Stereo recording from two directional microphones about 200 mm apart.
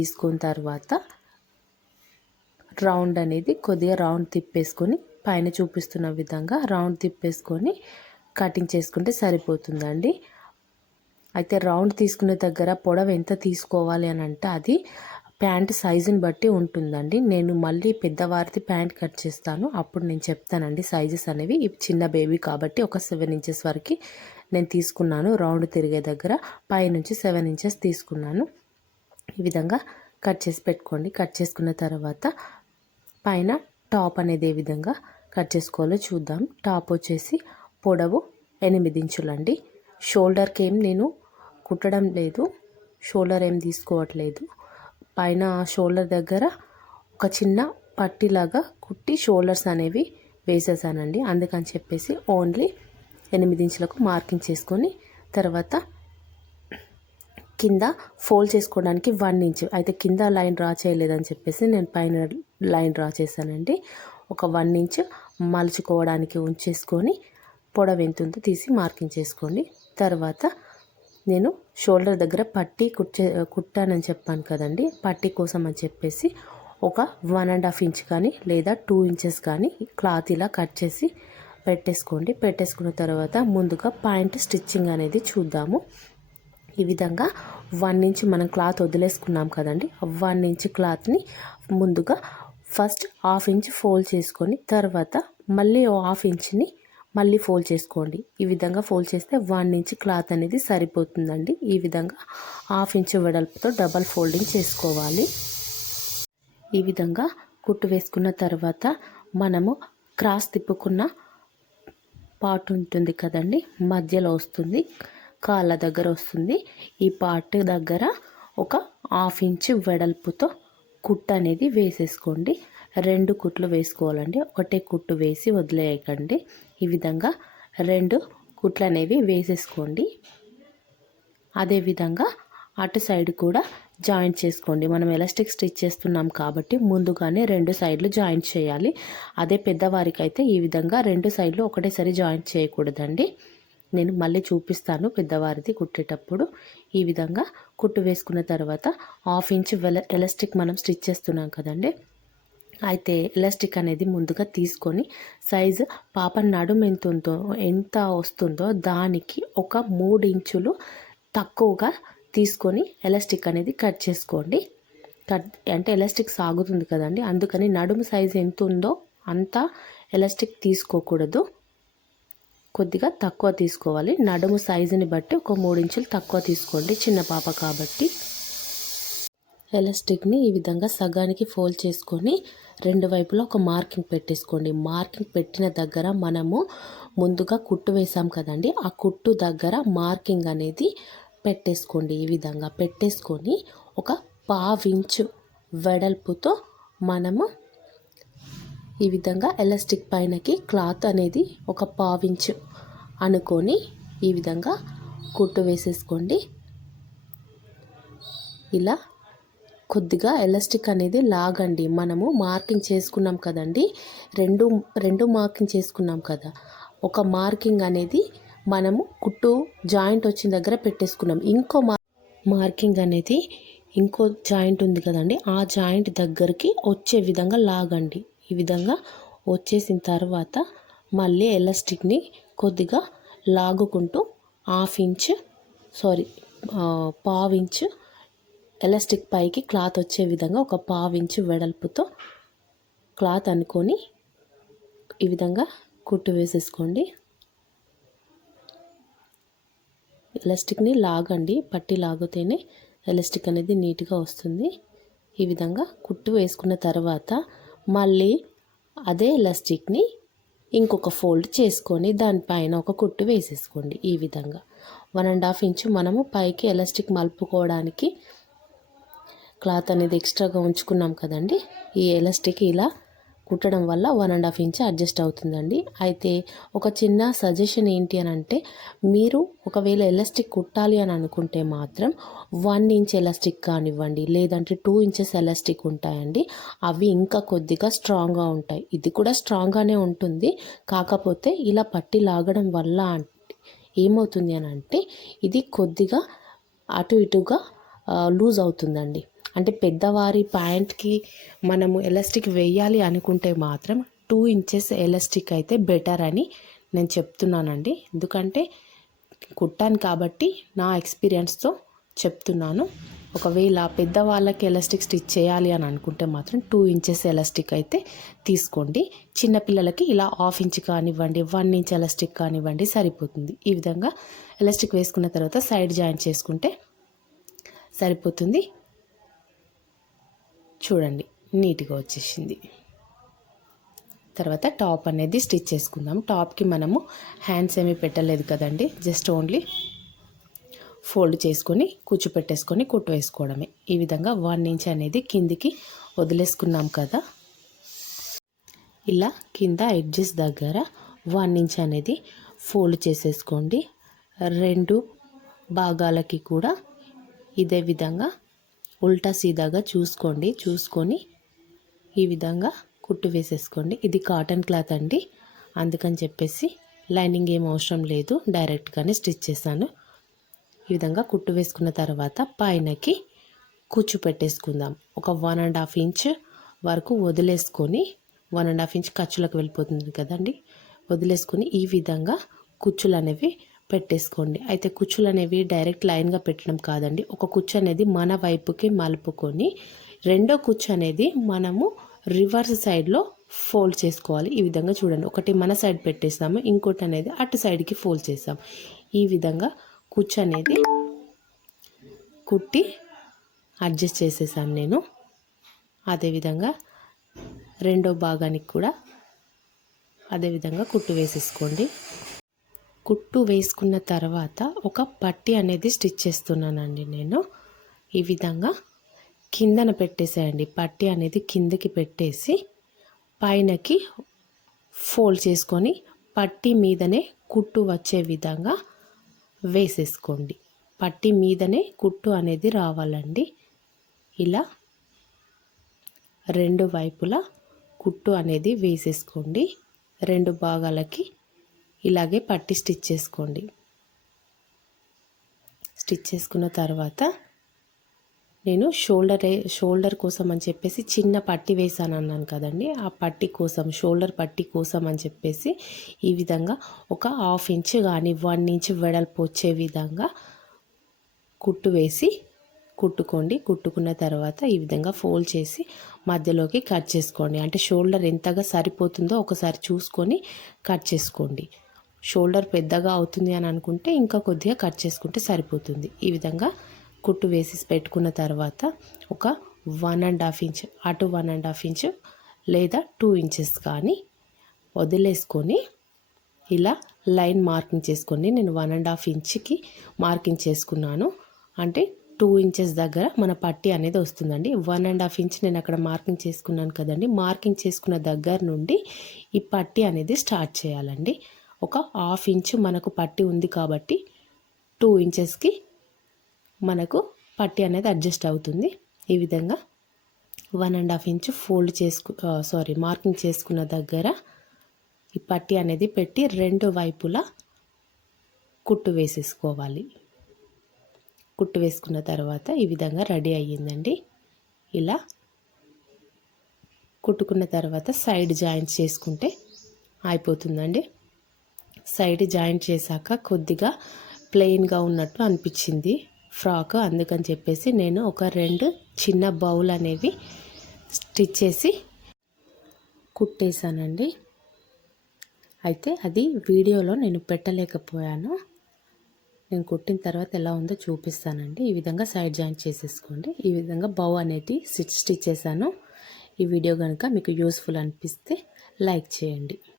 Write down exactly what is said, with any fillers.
తీసుకున్న తర్వాత రౌండ్ అనేది కొద్దిగా రౌండ్ తిప్పేసుకొని పైన చూపిస్తున్న విధంగా రౌండ్ తిప్పేసుకొని కటింగ్ చేసుకుంటే సరిపోతుందండి. అయితే రౌండ్ తీసుకునే దగ్గర పొడవు ఎంత తీసుకోవాలి అని అంటే అది ప్యాంట్ సైజుని బట్టి ఉంటుందండి. నేను మళ్ళీ పెద్దవారిది ప్యాంట్ కట్ చేస్తాను, అప్పుడు నేను చెప్తానండి సైజెస్ అనేవి. చిన్న బేబీ కాబట్టి ఒక సెవెన్ ఇంచెస్ వరకు నేను తీసుకున్నాను. రౌండ్ తిరిగే దగ్గర పైనుంచి సెవెన్ ఇంచెస్ తీసుకున్నాను. ఈ విధంగా కట్ చేసి పెట్టుకోండి. కట్ చేసుకున్న తర్వాత పైన టాప్ అనేది ఏ విధంగా కట్ చేసుకోవాలో చూద్దాం. టాప్ వచ్చేసి పొడవు ఎనిమిది ఇంచులండి. షోల్డర్కి ఏం నేను కుట్టడం లేదు, షోల్డర్ ఏం తీసుకోవట్లేదు. పైన షోల్డర్ దగ్గర ఒక చిన్న పట్టీలాగా కుట్టి షోల్డర్స్ అనేవి వేసేసానండి. అందుకని చెప్పేసి ఓన్లీ ఎనిమిది ఇంచులకు మార్కింగ్ చేసుకొని తర్వాత కింద ఫోల్డ్ చేసుకోవడానికి వన్ ఇంచ్ అయితే కింద లైన్ డ్రా చేయలేదని చెప్పేసి నేను పైన లైన్ డ్రా చేశానండి. ఒక వన్ ఇంచ్ మలుచుకోవడానికి ఉంచేసుకొని పొడవు ఎంత ఉందో తీసి మార్కింగ్ చేసుకోండి. తర్వాత నేను షోల్డర్ దగ్గర పట్టీ కుట్టే కుట్టానని చెప్పాను కదండి, పట్టీ కోసం అని చెప్పేసి ఒక వన్ అండ్ హాఫ్ ఇంచ్ కానీ లేదా టూ ఇంచెస్ కానీ క్లాత్ ఇలా కట్ చేసి పెట్టేసుకోండి. పెట్టేసుకున్న తర్వాత ముందుగా పాయింట్ స్టిచ్చింగ్ అనేది చూద్దాము. ఈ విధంగా వన్ ఇంచ్ మనం క్లాత్ వదిలేసుకున్నాం కదండి, వన్ ఇంచ్ క్లాత్ని ముందుగా ఫస్ట్ హాఫ్ ఇంచ్ ఫోల్డ్ చేసుకొని తర్వాత మళ్ళీ హాఫ్ ఇంచ్ని మళ్ళీ ఫోల్డ్ చేసుకోండి. ఈ విధంగా ఫోల్డ్ చేస్తే వన్ ఇంచ్ క్లాత్ అనేది సరిపోతుందండి. ఈ విధంగా హాఫ్ ఇంచ్ వెడల్పుతో డబల్ ఫోల్డింగ్ చేసుకోవాలి. ఈ విధంగా కుట్టు వేసుకున్న తర్వాత మనము క్రాస్ తిప్పుకున్న పార్ట్ ఉంటుంది కదండి, మధ్యలో వస్తుంది, కాళ్ళ దగ్గర వస్తుంది. ఈ పార్ట్ దగ్గర ఒక హాఫ్ ఇంచ్ వెడల్పుతో కుట్టు అనేది వేసేసుకోండి. రెండు కుట్లు వేసుకోవాలండి, ఒకటే కుట్టు వేసి వదిలేయకండి. ఈ విధంగా రెండు కుట్లు అనేవి వేసేసుకోండి. అదేవిధంగా అటు సైడ్ కూడా జాయింట్ చేసుకోండి. మనం ఎలాస్టిక్ స్టిచ్ చేస్తున్నాం కాబట్టి ముందుగానే రెండు సైడ్లు జాయింట్ చేయాలి. అదే పెద్దవారికి అయితే ఈ విధంగా రెండు సైడ్లు ఒకటేసారి జాయింట్ చేయకూడదండి. నేను మళ్ళీ చూపిస్తాను పెద్దవారిది కుట్టేటప్పుడు. ఈ విధంగా కుట్టు వేసుకున్న తర్వాత హాఫ్ ఇంచ్ ఎలాస్టిక్ మనం స్టిచ్ చేస్తున్నాం కదండి, అయితే ఎలాస్టిక్ అనేది ముందుగా తీసుకొని సైజు పాప నడుము ఎంత ఉందో ఎంత వస్తుందో దానికి ఒక మూడు ఇంచులు తక్కువగా తీసుకొని ఎలాస్టిక్ అనేది కట్ చేసుకోండి. కట్ అంటే ఎలాస్టిక్ సాగుతుంది కదండి, అందుకని నడుము సైజు ఎంత ఉందో అంత ఎలాస్టిక్ తీసుకోకూడదు, కొద్దిగా తక్కువ తీసుకోవాలి. నడుము సైజుని బట్టి ఒక మూడు ఇంచులు తక్కువ తీసుకోండి, చిన్న పాప కాబట్టి. ఎలాస్టిక్ని ఈ విధంగా సగానికి ఫోల్డ్ చేసుకొని రెండు వైపులా ఒక మార్కింగ్ పెట్టేసుకోండి. మార్కింగ్ పెట్టిన దగ్గర మనము ముందుగా కుట్టు వేసాం కదండి, ఆ కుట్టు దగ్గర మార్కింగ్ అనేది పెట్టేసుకోండి. ఈ విధంగా పెట్టేసుకొని ఒక పావించు వెడల్పుతో మనము ఈ విధంగా ఎలాస్టిక్ పైనకి క్లాత్ అనేది ఒక పావించు అనుకొని ఈ విధంగా కుట్టు వేసేసుకోండి. ఇలా కొద్దిగా ఎలాస్టిక్ అనేది లాగండి. మనము మార్కింగ్ చేసుకున్నాం కదండి, రెండు రెండు మార్కింగ్ చేసుకున్నాం కదా, ఒక మార్కింగ్ అనేది మనము కుట్టు జాయింట్ వచ్చిన దగ్గర పెట్టేసుకున్నాం. ఇంకో మార్కింగ్ అనేది ఇంకో జాయింట్ ఉంది కదండి, ఆ జాయింట్ దగ్గరికి వచ్చే విధంగా లాగండి. ఈ విధంగా వచ్చేసిన తర్వాత మళ్ళీ ఎలాస్టిక్ని కొద్దిగా లాగుకుంటూ హాఫ్ ఇంచ్ సారీ పావు ఇంచ్ ఎలాస్టిక్ పైకి క్లాత్ వచ్చే విధంగా ఒక పావు ఇంచ్ వెడల్పుతో క్లాత్ అనుకొని ఈ విధంగా కుట్టు వేసేసుకోండి. ఎలాస్టిక్ని లాగండి, పట్టి లాగితేనే ఎలాస్టిక్ అనేది నీట్గా వస్తుంది. ఈ విధంగా కుట్టు వేసుకున్న తర్వాత మళ్ళీ అదే ఎలాస్టిక్ని ఇంకొక ఫోల్డ్ చేసుకొని దానిపైన ఒక కుట్టు వేసేసుకోండి. ఈ విధంగా వన్ అండ్ హాఫ్ ఇంచు మనము పైకి ఎలాస్టిక్ మలుపుకోవడానికి క్లాత్ అనేది ఎక్స్ట్రాగా ఉంచుకున్నాం కదండి, ఈ ఎలాస్టిక్ ఇలా కుట్టడం వల్ల one and half inch adjust అవుతుందండి. అయితే ఒక చిన్న సజెషన్ ఏంటి అని అంటే, మీరు ఒకవేళ ఎలాస్టిక్ కుట్టాలి అని అనుకుంటే మాత్రం వన్ ఇంచ్ ఎలాస్టిక్ కానివ్వండి, లేదంటే టూ ఇంచెస్ ఎలాస్టిక్ ఉంటాయండి, అవి ఇంకా కొద్దిగా స్ట్రాంగ్గా ఉంటాయి. ఇది కూడా స్ట్రాంగ్గానే ఉంటుంది, కాకపోతే ఇలా పట్టి లాగడం వల్ల ఏమవుతుంది అని అంటే ఇది కొద్దిగా అటు ఇటుగా లూజ్ అవుతుందండి. అంటే పెద్దవారి ప్యాంట్కి మనము ఎలాస్టిక్ వేయాలి అనుకుంటే మాత్రం టూ ఇంచెస్ ఎలాస్టిక్ అయితే బెటర్ అని నేను చెప్తున్నానండి. ఎందుకంటే కుట్టాను కాబట్టి నా ఎక్స్పీరియన్స్తో చెప్తున్నాను. ఒకవేళ పెద్దవాళ్ళకి ఎలాస్టిక్ స్టిచ్ చేయాలి అని అనుకుంటే మాత్రం టూ ఇంచెస్ ఎలాస్టిక్ అయితే తీసుకోండి. చిన్నపిల్లలకి ఇలా హాఫ్ ఇంచ్ కానివ్వండి, వన్ ఇంచ్ ఎలాస్టిక్ కానివ్వండి సరిపోతుంది. ఈ విధంగా ఎలాస్టిక్ వేసుకున్న తర్వాత సైడ్ జాయింట్ చేసుకుంటే సరిపోతుంది. చూడండి నీట్గా వచ్చేసింది. తర్వాత టాప్ అనేది స్టిచ్ చేసుకుందాం. టాప్కి మనము హ్యాండ్స్ ఏమీ పెట్టలేదు కదండి, జస్ట్ ఓన్లీ ఫోల్డ్ చేసుకొని కుచ్చు పెట్టేసుకొని కుట్టు వేసుకోవడమే. ఈ విధంగా వన్ ఇంచ్ అనేది కిందికి వదిలేసుకున్నాం కదా, ఇలా కింద ఎడ్జెస్ దగ్గర వన్ ఇంచ్ అనేది ఫోల్డ్ చేసేసుకోండి. రెండు భాగాలకి కూడా ఇదే విధంగా ఉల్టా సీదాగా చూసుకోండి. చూసుకొని ఈ విధంగా కుట్టు వేసేసుకోండి. ఇది కాటన్ క్లాత్ అండి, అందుకని చెప్పేసి లైనింగ్ ఏం అవసరం లేదు, డైరెక్ట్గానే స్టిచ్ చేశాను. ఈ విధంగా కుట్టు వేసుకున్న తర్వాత పైనకి కుచ్చు పెట్టేసుకుందాం. ఒక వన్ అండ్ హాఫ్ ఇంచ్ వరకు వదిలేసుకొని, వన్ అండ్ హాఫ్ ఇంచ్ ఖర్చులకు వెళ్ళిపోతుంది కదండి, వదిలేసుకొని ఈ విధంగా కుచ్చులు అనేవి పెట్టేసుకోండి. అయితే కుచ్చులు అనేవి డైరెక్ట్ లైన్గా పెట్టడం కాదండి, ఒక కుచ్చు అనేది మన వైపుకి మలుపుకొని రెండో కుచ్చు అనేది మనము రివర్స్ సైడ్లో ఫోల్డ్ చేసుకోవాలి. ఈ విధంగా చూడండి, ఒకటి మన సైడ్ పెట్టేసాము, ఇంకోటి అనేది అటు సైడ్కి ఫోల్డ్ చేసాం. ఈ విధంగా కుచ్చు అనేది కుట్టి అడ్జస్ట్ చేసేసాను నేను. అదేవిధంగా రెండో భాగానికి కూడా అదేవిధంగా కుట్టు వేసేసుకోండి. కుట్టు వేసుకున్న తర్వాత ఒక పట్టీ అనేది స్టిచ్ చేస్తున్నానండి నేను. ఈ విధంగా కిందన పెట్టేసేయండి, పట్టీ అనేది కిందకి పెట్టేసి పైనకి ఫోల్డ్ చేసుకొని పట్టీ మీదనే కుట్టు వచ్చే విధంగా వేసేసుకోండి. పట్టీ మీదనే కుట్టు అనేది రావాలండి. ఇలా రెండు వైపులా కుట్టు అనేది వేసేసుకోండి. రెండు భాగాలకి ఇలాగే పట్టి స్టిచ్ చేసుకోండి. స్టిచ్ చేసుకున్న తర్వాత నేను షోల్డర్ షోల్డర్ కోసం అని చెప్పేసి చిన్న పట్టి వేసాను అన్నాను కదండి, ఆ పట్టి కోసం షోల్డర్ పట్టి కోసం అని చెప్పేసి ఈ విధంగా ఒక హాఫ్ ఇంచ్ కానీ వన్ ఇంచ్ వెడల్పు వచ్చే విధంగా కుట్టు వేసి కుట్టుకోండి. కుట్టుకున్న తర్వాత ఈ విధంగా ఫోల్డ్ చేసి మధ్యలోకి కట్ చేసుకోండి. అంటే షోల్డర్ ఎంతగా సరిపోతుందో ఒకసారి చూసుకొని కట్ చేసుకోండి. షోల్డర్ పెద్దగా అవుతుంది అని అనుకుంటే ఇంకా కొద్దిగా కట్ చేసుకుంటే సరిపోతుంది. ఈ విధంగా కుట్టు వేసి పెట్టుకున్న తర్వాత ఒక వన్ అండ్ హాఫ్ ఇంచ్ అటు వన్ అండ్ హాఫ్ ఇంచ్ లేదా టూ ఇంచెస్ కానీ వదిలేసుకొని ఇలా లైన్ మార్కింగ్ చేసుకొని, నేను వన్ అండ్ హాఫ్ ఇంచ్కి మార్కింగ్ చేసుకున్నాను. అంటే టూ ఇంచెస్ దగ్గర మన పట్టీ అనేది వస్తుందండి. వన్ అండ్ హాఫ్ ఇంచ్ నేను అక్కడ మార్కింగ్ చేసుకున్నాను కదండి, మార్కింగ్ చేసుకున్న దగ్గర నుండి ఈ పట్టీ అనేది స్టార్ట్ చేయాలండి. ఒక హాఫ్ ఇంచ్ మనకు పట్టీ ఉంది కాబట్టి టూ ఇంచెస్కి మనకు పట్టీ అనేది అడ్జస్ట్ అవుతుంది. ఈ విధంగా one and half inch fold చేసుకు సారీ మార్కింగ్ చేసుకున్న దగ్గర ఈ పట్టీ అనేది పెట్టి రెండు వైపులా కుట్టు వేసేసుకోవాలి. కుట్టు వేసుకున్న తర్వాత ఈ విధంగా రెడీ అయ్యిందండి. ఇలా కుట్టుకున్న తర్వాత సైడ్ జాయింట్ చేసుకుంటే అయిపోతుందండి. సైడ్ జాయింట్ చేశాక కొద్దిగా ప్లెయిన్గా ఉన్నట్టు అనిపించింది ఫ్రాక్, అందుకని చెప్పేసి నేను ఒక రెండు చిన్న బౌల్ అనేవి స్టిచ్ చేసి కుట్టేశానండి. అయితే అది వీడియోలో నేను పెట్టలేకపోయాను, నేను కుట్టిన తర్వాత ఎలా ఉందో చూపిస్తానండి. ఈ విధంగా సైడ్ జాయింట్ చేసేసుకోండి. ఈ విధంగా బౌ అనేది స్టిచ్ స్టిచ్ చేశాను. ఈ వీడియో కనుక మీకు యూస్ఫుల్ అనిపిస్తే లైక్ చేయండి.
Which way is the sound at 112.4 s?
20° left (ahead or behind).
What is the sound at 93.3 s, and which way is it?
Speech, 15° left (ahead or behind).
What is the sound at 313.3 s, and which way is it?
A woman's voice, 40° left (ahead or behind).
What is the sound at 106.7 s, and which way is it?
Speech, 20° left (ahead or behind).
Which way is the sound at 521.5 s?
35° left (ahead or behind).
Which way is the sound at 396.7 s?
35° left (ahead or behind).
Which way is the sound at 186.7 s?
20° left (ahead or behind).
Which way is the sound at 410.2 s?
40° left (ahead or behind).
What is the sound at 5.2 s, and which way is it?
Speech, 15° left (ahead or behind).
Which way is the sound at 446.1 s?
40° left (ahead or behind).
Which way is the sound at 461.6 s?
35° left (ahead or behind).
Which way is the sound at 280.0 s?
25° left (ahead or behind).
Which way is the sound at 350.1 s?
35° left (ahead or behind).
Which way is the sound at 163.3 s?
20° left (ahead or behind).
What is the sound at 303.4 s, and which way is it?
A woman's voice, 40° left (ahead or behind).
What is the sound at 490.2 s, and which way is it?
A woman's voice, 40° left (ahead or behind).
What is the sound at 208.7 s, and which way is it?
Speech, 20° left (ahead or behind).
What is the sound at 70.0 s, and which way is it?
A woman's voice, 15° left (ahead or behind).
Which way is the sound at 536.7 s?
35° left (ahead or behind).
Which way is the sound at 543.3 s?
25° left (ahead or behind).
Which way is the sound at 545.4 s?
25° left (ahead or behind).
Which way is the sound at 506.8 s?
35° left (ahead or behind).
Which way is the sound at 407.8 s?
35° left (ahead or behind).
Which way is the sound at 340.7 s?
35° left (ahead or behind).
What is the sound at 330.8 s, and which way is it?
Speech, 40° left (ahead or behind).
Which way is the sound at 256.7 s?
30° left (ahead or behind).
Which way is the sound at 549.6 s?
25° left (ahead or behind).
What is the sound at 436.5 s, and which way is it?
A woman's voice, 35° left (ahead or behind).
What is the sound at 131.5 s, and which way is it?
A woman's voice, 20° left (ahead or behind).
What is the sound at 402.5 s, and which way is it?
Speech, 35° left (ahead or behind).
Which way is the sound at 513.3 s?
35° left (ahead or behind).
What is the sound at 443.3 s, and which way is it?
Speech, 40° left (ahead or behind).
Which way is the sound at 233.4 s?
30° left (ahead or behind).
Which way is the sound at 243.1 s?
30° left (ahead or behind).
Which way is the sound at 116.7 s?
20° left (ahead or behind).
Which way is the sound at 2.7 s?
15° left (ahead or behind).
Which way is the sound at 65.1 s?
10° left (ahead or behind).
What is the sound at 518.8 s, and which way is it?
A woman's voice, 35° left (ahead or behind).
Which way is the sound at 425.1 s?
35° left (ahead or behind).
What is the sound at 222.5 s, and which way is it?
Speech, 40° left (ahead or behind).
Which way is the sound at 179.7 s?
30° left (ahead or behind).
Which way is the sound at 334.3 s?
40° left (ahead or behind).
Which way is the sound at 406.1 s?
40° left (ahead or behind).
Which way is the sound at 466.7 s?
40° left (ahead or behind).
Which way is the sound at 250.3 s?
30° left (ahead or behind).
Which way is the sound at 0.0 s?
15° left (ahead or behind).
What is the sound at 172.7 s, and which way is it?
A woman's voice, 20° left (ahead or behind).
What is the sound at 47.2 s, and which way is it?
A woman's voice, 20° left (ahead or behind).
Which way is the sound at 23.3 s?
20° left (ahead or behind).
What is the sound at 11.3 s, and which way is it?
Speech, 20° left (ahead or behind).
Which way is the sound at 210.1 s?
20° left (ahead or behind).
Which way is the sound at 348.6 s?
40° left (ahead or behind).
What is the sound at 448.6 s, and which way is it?
Speech, 35° left (ahead or behind).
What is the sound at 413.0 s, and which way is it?
Speech, 40° left (ahead or behind).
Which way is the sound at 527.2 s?
35° left (ahead or behind).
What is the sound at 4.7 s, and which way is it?
Speech, 5° left (ahead or behind).